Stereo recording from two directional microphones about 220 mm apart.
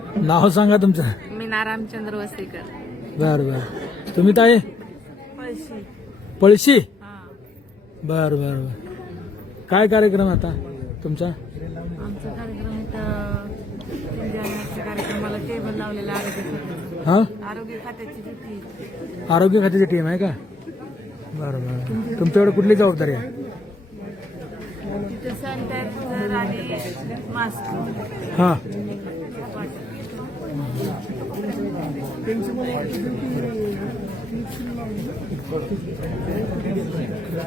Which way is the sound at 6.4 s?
25° left (ahead or behind).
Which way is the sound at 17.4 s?
Centre (ahead or behind).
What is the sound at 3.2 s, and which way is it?
A man's voice, 20° left (ahead or behind).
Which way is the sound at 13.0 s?
Centre (ahead or behind).